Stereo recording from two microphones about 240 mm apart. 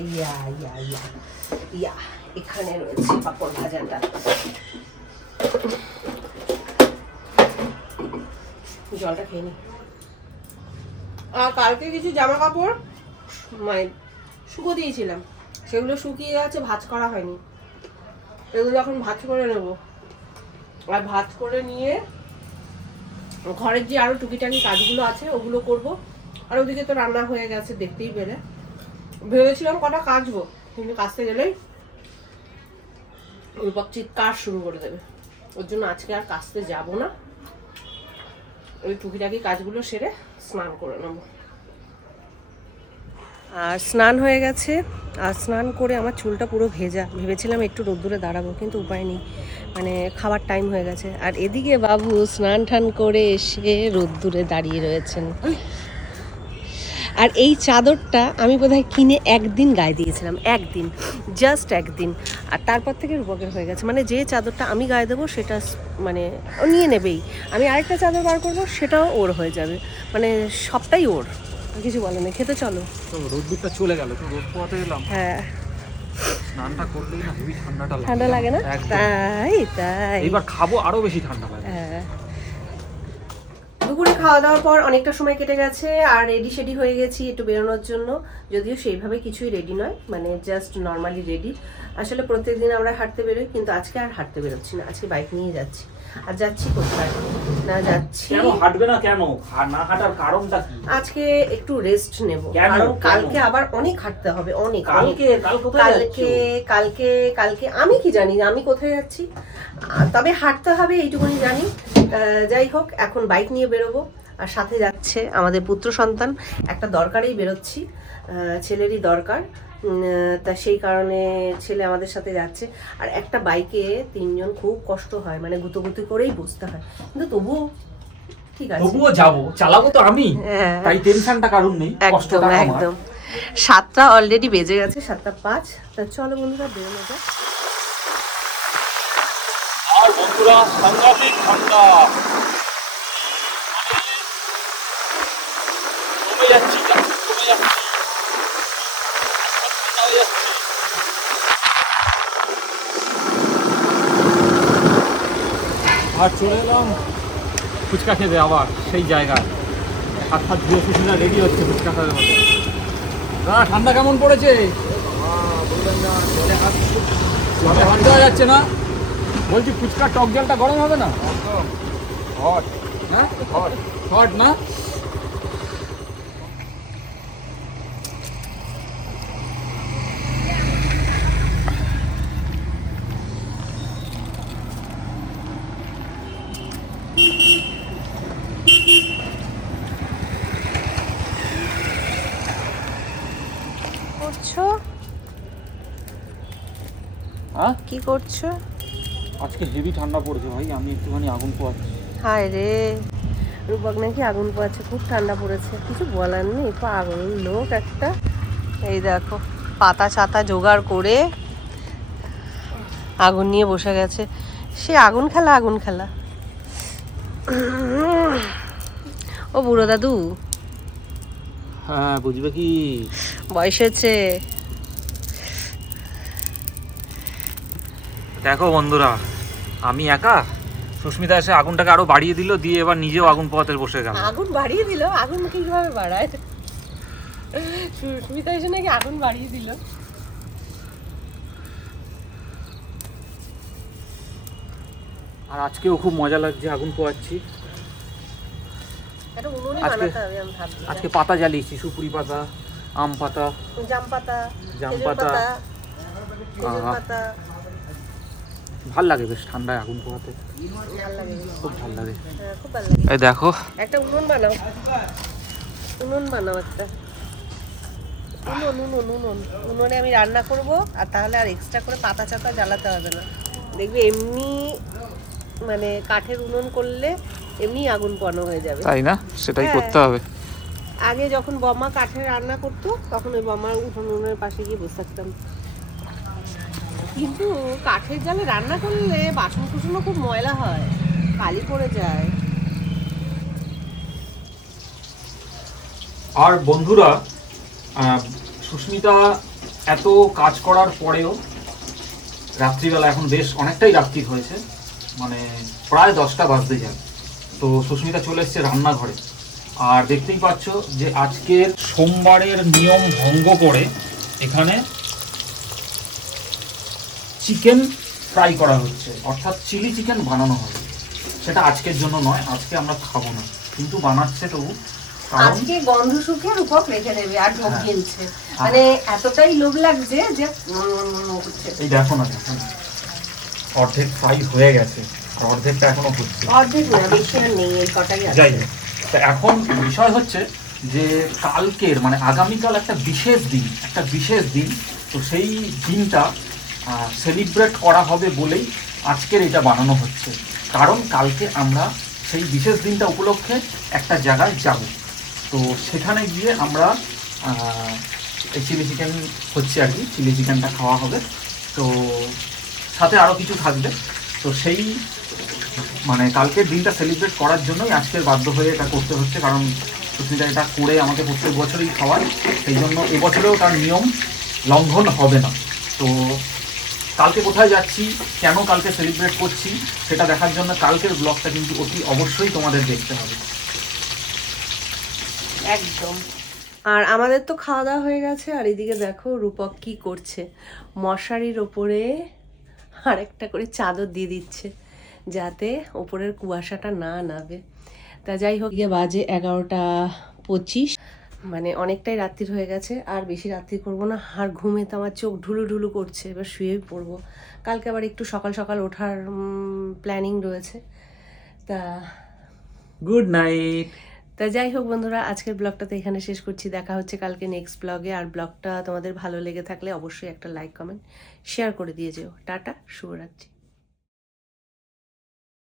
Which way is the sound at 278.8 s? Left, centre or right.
Centre.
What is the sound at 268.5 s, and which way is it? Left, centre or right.
Speech, centre.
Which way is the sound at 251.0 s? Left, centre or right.
Centre.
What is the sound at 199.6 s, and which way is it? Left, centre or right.
Speech, centre.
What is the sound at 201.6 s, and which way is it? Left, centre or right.
Speech, centre.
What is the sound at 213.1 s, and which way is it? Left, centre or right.
Speech, centre.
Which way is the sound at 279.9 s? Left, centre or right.
Centre.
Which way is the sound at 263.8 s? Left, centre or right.
Right.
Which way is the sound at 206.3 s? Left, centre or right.
Centre.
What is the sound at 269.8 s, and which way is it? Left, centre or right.
Speech, right.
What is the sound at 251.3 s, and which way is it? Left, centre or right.
Speech, centre.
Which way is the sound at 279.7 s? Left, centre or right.
Centre.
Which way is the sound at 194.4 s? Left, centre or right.
Centre.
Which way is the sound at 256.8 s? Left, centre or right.
Centre.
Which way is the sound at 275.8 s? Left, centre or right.
Right.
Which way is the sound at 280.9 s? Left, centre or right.
Right.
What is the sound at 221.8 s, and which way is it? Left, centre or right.
Speech, centre.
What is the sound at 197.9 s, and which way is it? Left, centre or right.
A woman's voice, centre.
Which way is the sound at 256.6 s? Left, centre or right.
Centre.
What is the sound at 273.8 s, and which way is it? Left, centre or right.
Speech, right.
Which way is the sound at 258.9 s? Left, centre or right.
Centre.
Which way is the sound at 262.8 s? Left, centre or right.
Centre.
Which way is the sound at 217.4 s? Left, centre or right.
Centre.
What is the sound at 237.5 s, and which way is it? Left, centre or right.
Speech, centre.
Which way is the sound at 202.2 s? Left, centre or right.
Centre.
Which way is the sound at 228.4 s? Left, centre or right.
Centre.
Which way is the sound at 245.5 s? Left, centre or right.
Centre.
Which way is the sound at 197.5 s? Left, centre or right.
Right.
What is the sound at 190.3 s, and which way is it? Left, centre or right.
Vehicle, right.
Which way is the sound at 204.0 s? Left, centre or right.
Centre.